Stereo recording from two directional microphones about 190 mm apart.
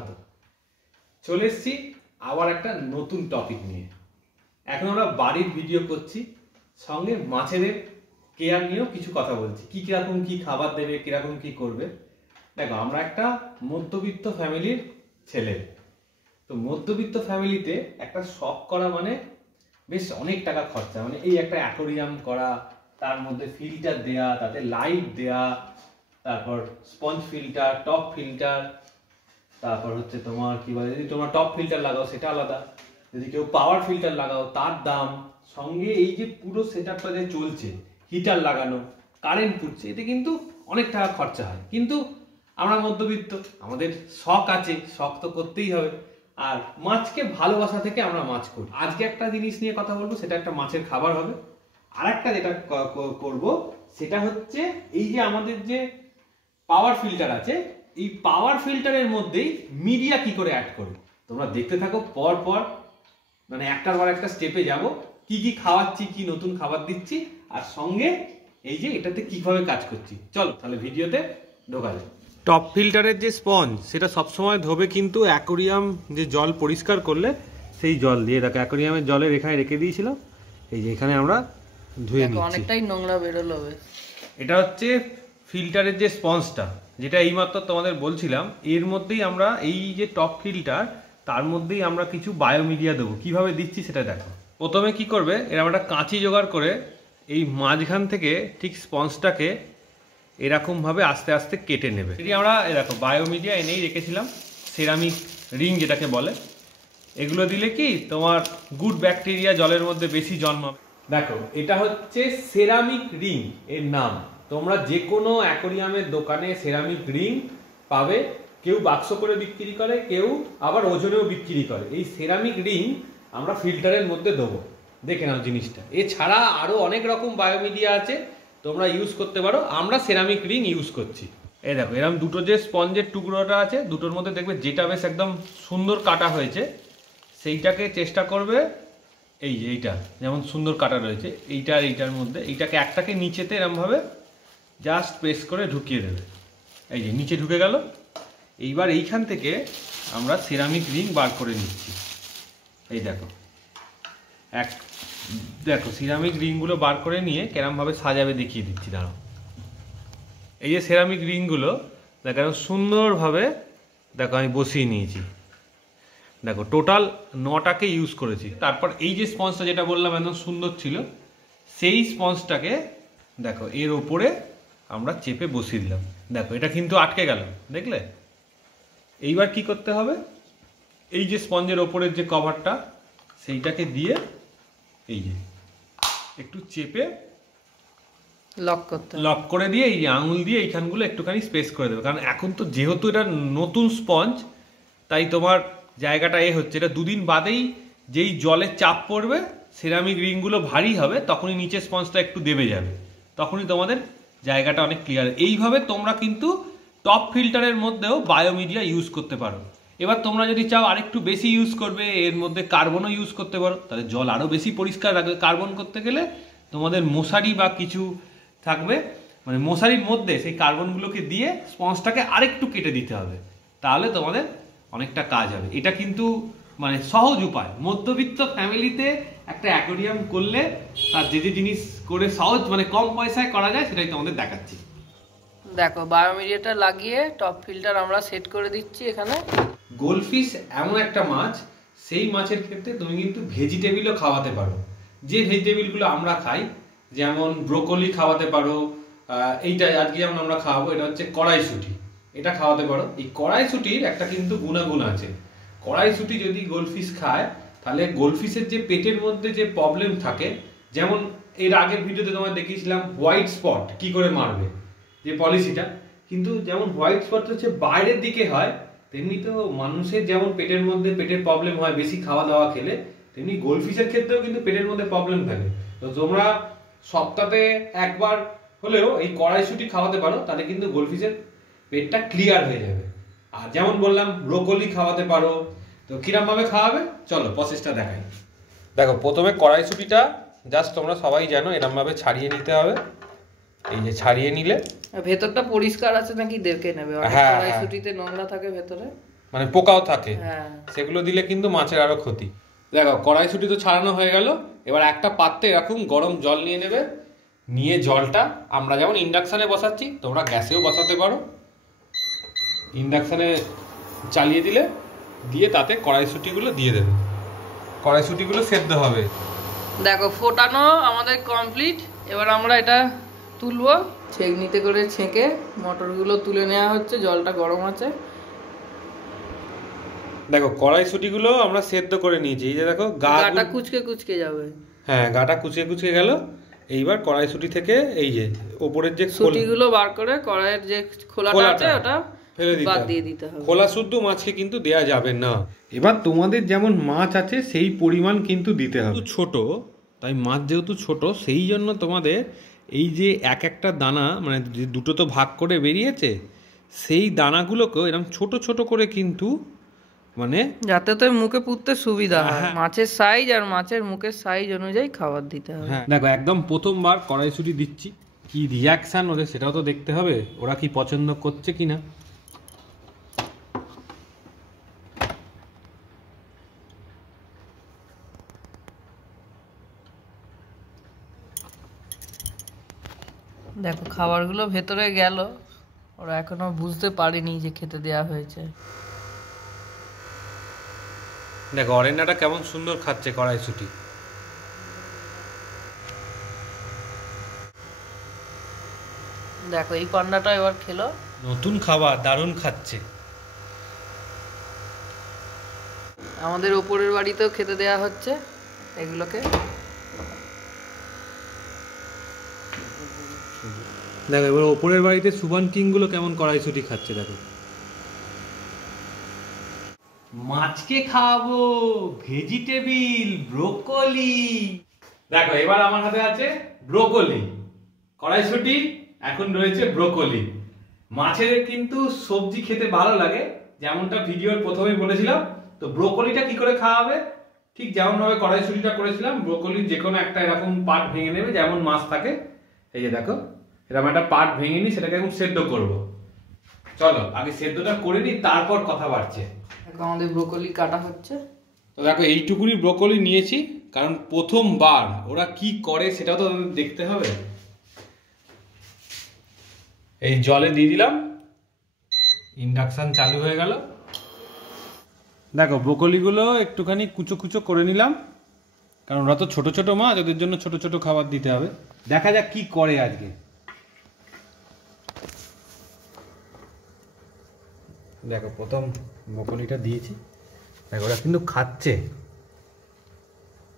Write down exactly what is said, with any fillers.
চলে এসেছি আবার একটা নতুন টপিক নিয়ে। এখন আমরা বাড়ির ভিডিও করছি, সঙ্গে মাছেদের কেয়ার নিয়েও কিছু কথা বলছি, কি কিরকম কি খাবার দেবে, কিরকম কি করবে। দেখো, আমরা একটা মধ্যবিত্ত ফ্যামিলির ছেলে, তো মধ্যবিত্ত ফ্যামিলিতে একটা শখ করা মানে বেশ অনেক টাকা খরচা। মানে এই একটা অ্যাকোরিয়াম করা, তার মধ্যে ফিল্টার দেয়া, তাতে লাইট দেয়া, তারপর স্পঞ্জ ফিল্টার, টপ ফিল্টার, তারপর হচ্ছে তোমার কি বলে, যদি তোমরা টপ ফিল্টার লাগাও সেটা আলাদা, যদি কেউ পাওয়ার ফিল্টার লাগাও তার দাম, সঙ্গে এই যে পুরো সেটআপটা যে চলছে, হিটার লাগানো, কারেন্ট পুড়ছে, এতে কিন্তু অনেক টাকা খরচা হয়। কিন্তু আমরা মধ্যবিত্ত, আমাদের শখ আছে, শখ তো করতেই হবে। আর মাছকে ভালোবাসা থেকে আমরা মাছ করি। আজকে একটা জিনিস নিয়ে কথা বলবো, সেটা একটা মাছের খাবার হবে। আর একটা যেটা করব সেটা হচ্ছে এই যে আমাদের যে পাওয়ার ফিল্টার আছে, এই পাওয়ার ফিল্টারের মধ্যেই মিডিয়া কি করে অ্যাড করে। তোমরা দেখতে থাকো পর পর, মানে একটার পর একটা স্টেপে যাব, কি কি খাওয়াচ্ছি, কি নতুন খাবার দিচ্ছি, আর সঙ্গে এই যে এটাতে কিভাবে কাজ করছি। চলো তাহলে ভিডিওতে ঢোকা যায়। টপ ফিল্টারের যে স্পঞ্জ, সেটা সবসময় ধোবে কিন্তু অ্যাকোরিয়াম যে জল পরিষ্কার করলে সেই জল দিয়ে। দেখো অ্যাকোরিয়ামের জলের এখানে রেখে দিয়েছিলাম, এই যে এখানে আমরা ধুয়ে নিচ্ছি, অনেকটাই নোংরা বেরোলো। এটা হচ্ছে ফিল্টারের যে স্পঞ্জটা, যেটা এইমাত্র তোমাদের বলছিলাম, এর মধ্যেই আমরা এই যে টপ ফিল্টার, তার মধ্যেই আমরা কিছু বায়োমিডিয়া দেবো। কিভাবে দিচ্ছি সেটা দেখো। প্রথমে কি করবে, এরকম একটা কাঁচি জোগাড় করে এই মাঝখান থেকে ঠিক স্পঞ্জটাকে এরকমভাবে আস্তে আস্তে কেটে নেবে। এটি আমরা এরকম বায়োমিডিয়া এনেই রেখেছিলাম, সেরামিক রিং যেটাকে বলে। এগুলো দিলে কি তোমার গুড ব্যাকটেরিয়া জলের মধ্যে বেশি জন্মাবে। দেখো, এটা হচ্ছে সেরামিক রিং এর নাম। তোমরা যে কোনো অ্যাকোরিয়ামের দোকানে সেরামিক রিং পাবে, কেউ বাক্স করে বিক্রি করে, কেউ আবার ওজনেও বিক্রি করে। এই সেরামিক রিং আমরা ফিল্টারের মধ্যে দেবো। দেখে নাও জিনিসটা। এছাড়া আরও অনেক রকম বায়োমিডিয়া আছে, তোমরা ইউজ করতে পারো। আমরা সেরামিক রিং ইউজ করছি। এই দেখো, এরকম দুটো যে স্পঞ্জের টুকরোটা আছে, দুটোর মধ্যে দেখবে যেটা বেশ একদম সুন্দর কাটা হয়েছে, সেইটাকে চেষ্টা করবে, এই যে এইটা যেমন সুন্দর কাটা রয়েছে, এইটা আর এইটার মধ্যে, এইটাকে একটাকে নিচেতে এরমভাবে জাস্ট প্রেস করে ঢুকিয়ে দেবে। এই যে নিচে ঢুকে গেল। এইবার এইখান থেকে আমরা সেরামিক রিং বার করে নিচ্ছি। এই দেখো, এক দেখো সিরামিক রিংগুলো বার করে নিয়ে কেরমভাবে সাজাবে দেখিয়ে দিচ্ছি, দাঁড়াও। এই যে সেরামিক রিংগুলো দেখো সুন্দরভাবে দেখো আমি বসিয়ে নিয়েছি। দেখো টোটাল নটাকে ইউজ করেছি। তারপর এই যে স্পঞ্জটা যেটা বললাম একদম সুন্দর ছিল, সেই স্পঞ্জটাকে দেখো এর ওপরে আমরা চেপে বসিয়ে দিলাম। দেখো এটা কিন্তু আটকে গেল, দেখলে? এইবার কি করতে হবে, এই যে স্পঞ্জের ওপরের যে কভারটা, সেইটাকে দিয়ে এই যে একটু চেপে লক করতে লক করে দিয়ে এই আঙুল দিয়ে এইখানগুলো একটুখানি স্পেস করে দেবে। কারণ এখন তো যেহেতু এটা নতুন স্পঞ্জ, তাই তোমার জায়গাটা এ হচ্ছে। এটা দুদিন বাদেই যেই জলের চাপ পড়বে, সেরামিক রিংগুলো ভারী হবে, তখনই নিচে স্পঞ্জটা একটু দেবে যাবে, তখনই তোমাদের জায়গাটা অনেক ক্লিয়ার। এইভাবে তোমরা কিন্তু টপ ফিল্টারের মধ্যেও বায়োমিডিয়া ইউজ করতে পারো। এবার তোমরা যদি চাও আরেকটু বেশি ইউজ করবে, এর মধ্যে কার্বনও ইউজ করতে পারো, তাহলে জল আরও বেশি পরিষ্কার রাখবে। কার্বন করতে গেলে তোমাদের মশারি বা কিছু থাকবে, মানে মশারির মধ্যে সেই কার্বনগুলোকে দিয়ে স্পঞ্জটাকে আরেকটু কেটে দিতে হবে, তাহলে তোমাদের অনেকটা কাজ হবে। এটা কিন্তু মানে সহজ উপায়। মধ্যবিত্ত ফ্যামিলিতে একটা অ্যাকোরিয়াম করলে তার যে যে জিনিস করে সহজ মানে কম পয়সায় করা যায়, সেটাই তোমাদের দেখাচ্ছি। দেখো বায়োমিডিয়াটা লাগিয়ে টপ ফিল্টার আমরা সেট করে দিচ্ছি এখানে। গোল্ডফিশ এমন একটা মাছ, সেই মাছের ক্ষেত্রে তুমি কিন্তু ভেজিটেবিলও খাওয়াতে পারো। যে ভেজিটেবিলগুলো আমরা খাই, যেমন ব্রোকলি খাওয়াতে পারো, এইটা আজকে যেমন আমরা খাওয়াবো, এটা হচ্ছে কড়াইশুঁটি, এটা খাওয়াতে পারো। এই কড়াইশুঁটির একটা কিন্তু গুণাগুণ আছে। কড়াইশুঁটি যদি গোলফিশ খায় তাহলে গোলফিশের যে পেটের মধ্যে যে প্রবলেম থাকে, যেমন এর আগের ভিডিওতে তোমায় দেখিয়েছিলাম হোয়াইট স্পট কি করে মারবে যে পলিসিটা, কিন্তু যেমন হোয়াইট স্পট হচ্ছে বাইরের দিকে হয়, তেমনি তো মানুষের যেমন পেটের মধ্যে পেটের প্রবলেম হয় বেশি খাওয়া দাওয়া খেলে, তেমনি গোলফিশের ক্ষেত্রেও কিন্তু পেটের মধ্যে প্রবলেম থাকে। তো তোমরা সপ্তাহে একবার হলেও এই কড়াইশুঁটি খাওয়াতে পারো, তাহলে কিন্তু গোলফিশের পেটটা ক্লিয়ার হয়ে যাবে। আর যেমন বললাম ব্রোকলি খাওয়াতে পারো। তো কিরম ভাবে খাওয়াবে চলো প্রসেসটা দেখাই। দেখো প্রথমে কড়াইশুঁটিটা জাস্ট তোমরা সবাই জানো এরকম ভাবে ছাড়িয়ে নিতে হবে। এই যে ছাড়িয়ে নিলে ভেতরটা পরিষ্কার আছে নাকি দেখে নেবে, কড়াইশুঁটিতে নোংরা থাকে ভেতরে, মানে পোকাও থাকে, সেগুলো দিলে কিন্তু মাছের আরো ক্ষতি। দেখো কড়াইশুঁটি তো ছাড়ানো হয়ে গেল, এবার একটা পাত্রে এরকম গরম জল নিয়ে নেবে, নিয়ে জলটা আমরা যেমন ইন্ডাকশানে বসাচ্ছি তোমরা গ্যাসেও বসাতে পারো, ইন্ডাকশানে চালিয়ে দিলে দিয়ে তাতে কড়াইশুঁটিগুলো দিয়ে দেবে, কড়াইশুঁটিগুলো সেদ্ধ হবে। দেখো ফোটানো আমাদের কমপ্লিট, এবার আমরা এটা তুলবো, ছেঁকনিতে করে ছেঁকে মটরগুলো তুলে নেওয়া হচ্ছে, জলটা গরম আছে। দেখো কড়াইশুঁটিগুলো আমরা সেদ্ধ করে নিয়েছি, এই যে দেখো গাটা কুচকে কুচকে যাবে, হ্যাঁ গাটা কুচকে কুচকে গেল। এইবার কড়াইশুঁটি থেকে এই যে উপরের যে শুঁটিগুলো বার করে কড়াইয়ের যে খোলাটা আছে ওটা ফেলে দিতে হবে। খোলা শুদ্ধ মাছকে কিন্তু দেয়া যাবে না। এবার তোমাদের যেমন মাছ আছে সেই পরিমাণ কিন্তু দিতে হবে, ছোট তাই মাছ যেহেতু ছোট সেই জন্য তোমাদের এই যে এক একটা দানা মানে দুটো তো ভাগ করে বেরিয়েছে, সেই দানাগুলোকে এরকম ছোট ছোট করে কিন্তু মানে যাতে তো মুখে পুঁততে সুবিধা হয়, মাছের সাইজ আর মাছের মুখের সাইজ অনুযায়ী খাবার দিতে হবে। হ্যাঁ দেখো একদম প্রথমবার কড়াইশুঁটি দিচ্ছি, কি রিয়াকশন ওদের সেটাও তো দেখতে হবে, ওরা কি পছন্দ করছে কিনা। দেখো খাবারগুলো ভেতরে গেল, ওরা এখনো বুঝতে পারেনি যে খেতে দেওয়া হয়েছে। দেখো অরেন্যাটা কেমন সুন্দর খাচ্ছে কড়াইশুঁটি। দেখো এই পান্ডাটা এবার খেলো, নতুন খাবার দারুণ খাচ্ছে। আমাদের ওপরের বাড়িতেও খেতে দেওয়া হচ্ছে এগুলোকে। দেখো এবার ওপরের বাড়িতে সুবান কিং গুলো কেমন কড়াইশুঁটি খাচ্ছে। দেখো মাছকে খাওয়াবো ভেজিটেবিল ব্রোকলি। দেখো এবার আমার হাতে আছে ব্রোকলি, কড়াইশুঁটি এখন রয়েছে ব্রোকলি। মাছের কিন্তু সবজি খেতে ভালো লাগে, যেমনটা ভিডিওর প্রথমে বলেছিলাম। তো ব্রোকলিটা কি করে খাওয়াবে, ঠিক যেমন ভাবে কড়াইশুঁটিটা করেছিলাম, ব্রোকলি যে কোনো একটা এরকম পার্ট ভেঙে নেবে, যেমন মাছ থাকে এই যে দেখো এরকম একটা পার্ট ভেঙে নি, সেটাকে এখন সেদ্ধ করবো। চলো আগে সেদ্ধটা করে নি তারপর কথা বাড়ছে। আমাদের ব্রোকলি কাটা হচ্ছে। তো দেখো এইটুকুনি ব্রোকলি নিয়েছি, কারণ প্রথমবার ওরা কি করে সেটাও তো দেখতে হবে। এই জলে দিয়ে দিলাম, ইন্ডাকশন চালু হয়ে গেল। দেখো ব্রোকলিগুলো একটুখানি কুচো কুচো করে নিলাম, কারণ ওরা তো ছোট ছোট মাছ, ওদের জন্য ছোট ছোট খাবার দিতে হবে। দেখা যাক কি করে আজকে। দেখো প্রথম ব্রোকলিটা দিয়েছি, দেখো ওরা কিন্তু খাচ্ছে।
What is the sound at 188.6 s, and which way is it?
Speech, centre (ahead or behind).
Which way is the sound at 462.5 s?
5° left (ahead or behind).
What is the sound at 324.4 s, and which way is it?
Speech, 20° right (ahead or behind).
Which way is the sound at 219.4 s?
10° left (ahead or behind).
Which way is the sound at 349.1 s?
40° left (ahead or behind).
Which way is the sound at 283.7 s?
25° left (ahead or behind).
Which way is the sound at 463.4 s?
25° left (ahead or behind).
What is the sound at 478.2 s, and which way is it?
A man's voice, 40° right (ahead or behind).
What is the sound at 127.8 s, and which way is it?
A man's voice, 15° left (ahead or behind).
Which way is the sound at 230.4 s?
10° left (ahead or behind).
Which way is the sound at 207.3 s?
Centre (ahead or behind).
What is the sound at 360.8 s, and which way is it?
Speech, 10° left (ahead or behind).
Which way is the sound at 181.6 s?
5° right (ahead or behind).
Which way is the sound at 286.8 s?
45° left (ahead or behind).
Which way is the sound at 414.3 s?
20° left (ahead or behind).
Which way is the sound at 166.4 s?
5° left (ahead or behind).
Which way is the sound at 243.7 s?
25° left (ahead or behind).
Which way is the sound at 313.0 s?
45° left (ahead or behind).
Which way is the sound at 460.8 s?
50° left (ahead or behind).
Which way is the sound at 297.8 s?
10° right (ahead or behind).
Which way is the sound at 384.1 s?
15° left (ahead or behind).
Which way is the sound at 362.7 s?
5° left (ahead or behind).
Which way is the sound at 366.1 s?
30° right (ahead or behind).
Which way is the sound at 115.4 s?
30° left (ahead or behind).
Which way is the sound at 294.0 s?
30° left (ahead or behind).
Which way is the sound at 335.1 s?
30° left (ahead or behind).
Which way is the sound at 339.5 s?
5° right (ahead or behind).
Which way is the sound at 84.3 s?
5° left (ahead or behind).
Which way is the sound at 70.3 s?
10° left (ahead or behind).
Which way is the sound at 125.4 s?
50° left (ahead or behind).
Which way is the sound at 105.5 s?
10° left (ahead or behind).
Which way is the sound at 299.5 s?
30° left (ahead or behind).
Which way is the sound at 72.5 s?
10° right (ahead or behind).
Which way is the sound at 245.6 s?
25° left (ahead or behind).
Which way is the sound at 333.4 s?
10° right (ahead or behind).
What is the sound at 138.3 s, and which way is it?
Speech, centre (ahead or behind).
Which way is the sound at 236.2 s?
5° left (ahead or behind).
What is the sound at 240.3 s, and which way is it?
Speech, 20° left (ahead or behind).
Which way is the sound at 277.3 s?
50° left (ahead or behind).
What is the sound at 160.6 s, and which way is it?
Speech, centre (ahead or behind).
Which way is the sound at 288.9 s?
30° left (ahead or behind).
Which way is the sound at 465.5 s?
20° right (ahead or behind).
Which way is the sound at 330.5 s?
40° left (ahead or behind).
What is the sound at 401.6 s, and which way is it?
Speech, 45° left (ahead or behind).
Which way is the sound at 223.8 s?
10° left (ahead or behind).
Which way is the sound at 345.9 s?
5° left (ahead or behind).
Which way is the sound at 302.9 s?
40° left (ahead or behind).